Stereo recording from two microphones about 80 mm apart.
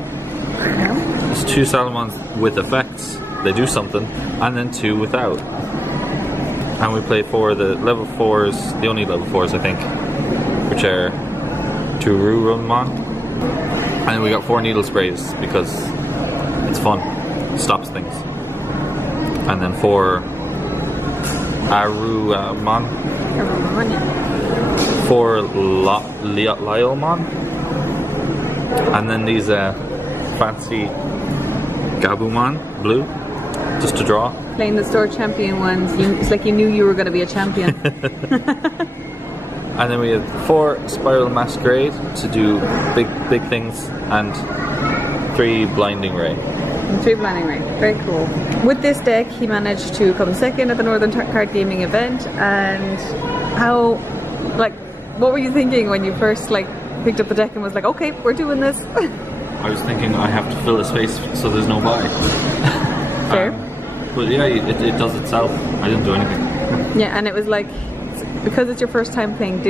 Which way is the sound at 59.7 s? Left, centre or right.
Left.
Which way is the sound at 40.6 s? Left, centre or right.
Centre.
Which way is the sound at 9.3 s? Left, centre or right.
Centre.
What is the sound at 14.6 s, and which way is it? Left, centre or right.
Speech, centre.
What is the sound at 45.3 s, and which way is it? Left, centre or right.
Speech, centre.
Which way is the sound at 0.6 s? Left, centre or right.
Right.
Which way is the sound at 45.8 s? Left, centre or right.
Centre.